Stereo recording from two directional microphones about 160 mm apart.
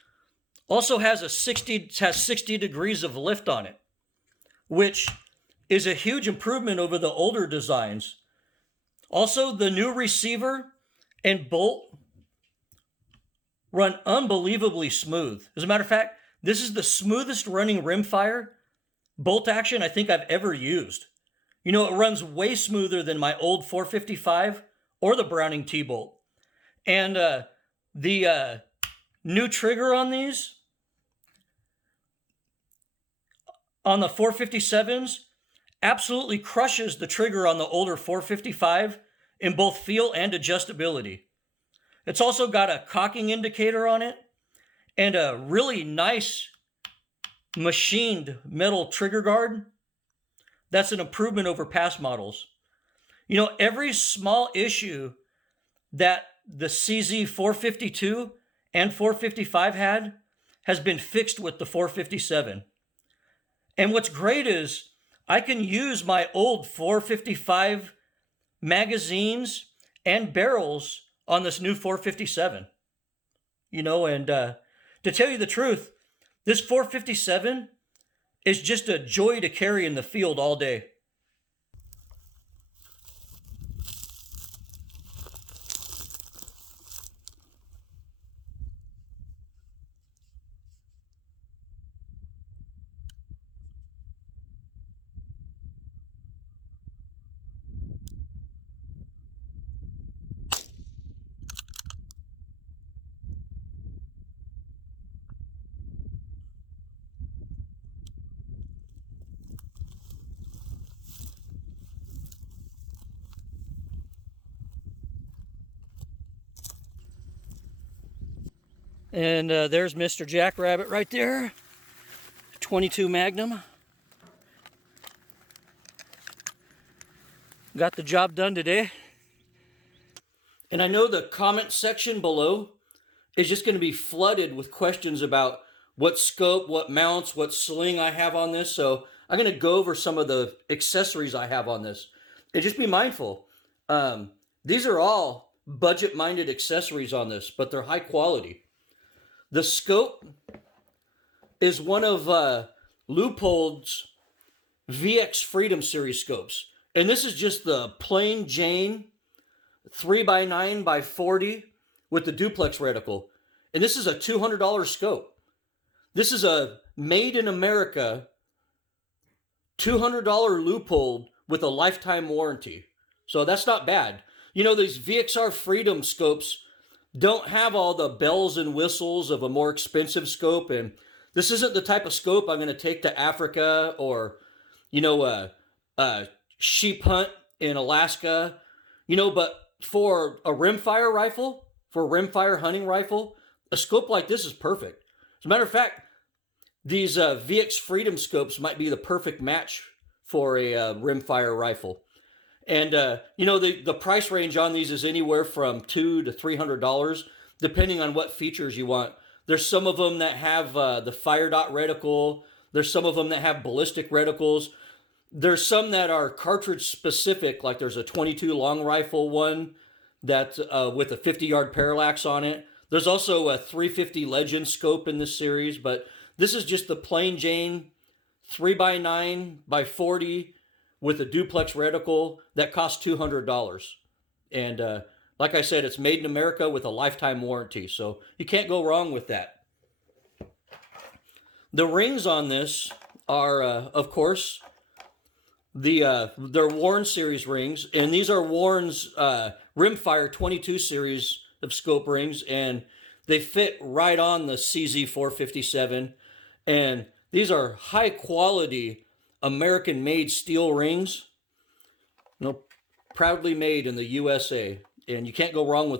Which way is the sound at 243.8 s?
35° left (ahead or behind).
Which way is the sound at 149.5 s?
30° left (ahead or behind).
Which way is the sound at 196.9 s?
35° left (ahead or behind).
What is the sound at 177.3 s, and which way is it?
Speech, 30° left (ahead or behind).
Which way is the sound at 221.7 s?
35° left (ahead or behind).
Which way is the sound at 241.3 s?
40° left (ahead or behind).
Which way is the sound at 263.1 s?
35° left (ahead or behind).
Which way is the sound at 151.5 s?
25° left (ahead or behind).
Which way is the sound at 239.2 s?
55° left (ahead or behind).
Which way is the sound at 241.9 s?
30° left (ahead or behind).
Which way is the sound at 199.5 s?
30° left (ahead or behind).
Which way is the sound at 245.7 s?
30° left (ahead or behind).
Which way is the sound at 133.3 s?
30° left (ahead or behind).